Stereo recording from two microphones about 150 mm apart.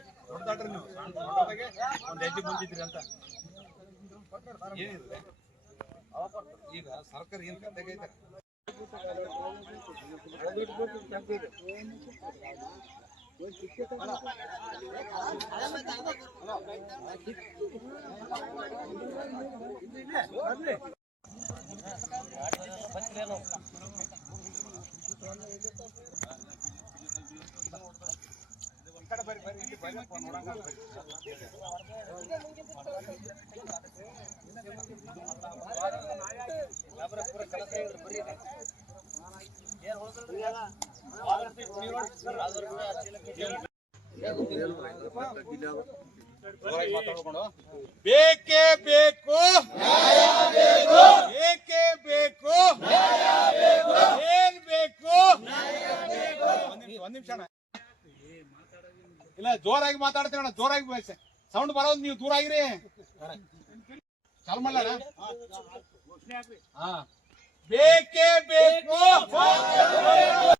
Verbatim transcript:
ಹೊಡೆದಾಡ್ರಿ ನೀವು ಹೊಡೆದಾಗೆ ಒಂದು ಹೆಜ್ಜೆ ಮುಂದಿದ್ರಿ ಅಂತ ಏನಿದೆ ಈಗ ಸರ್ಕಾರ ಏನು ಕತೆಗೈತೆ ಬರಿ ಬರಿ ಇಲ್ಲಿ ಬರಿ ನೋಡಂಗ ಪೂರ ಕೆಲಸ ಬರೀ ಏನು ಹೋದ್ರಿ ಬೇಕೇ ಬೇಕು ಏಕೆ ಬೇಕು ಏನ್ ಬೇಕು ಒಂದ್ ನಿಮಿಷ ಇಲ್ಲ ಜೋರಾಗಿ ಮಾತಾಡ್ತೀರಣ್ಣ ಜೋರಾಗಿ ಸೌಂಡ್ ಬರೋದು ನೀವು ದೂರ ಆಗಿರಿ ಚಾಲು ಮಾಡಲ್ಲ ಹಾ ಬೇಕೇ ಬೇಕು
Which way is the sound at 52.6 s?
5° right (ahead or behind).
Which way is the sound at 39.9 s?
Centre (ahead or behind).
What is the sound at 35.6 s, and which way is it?
Speech, 20° right (ahead or behind).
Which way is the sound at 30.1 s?
15° left (ahead or behind).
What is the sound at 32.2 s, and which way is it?
Speech, centre (ahead or behind).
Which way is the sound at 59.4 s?
5° left (ahead or behind).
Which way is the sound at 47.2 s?
20° left (ahead or behind).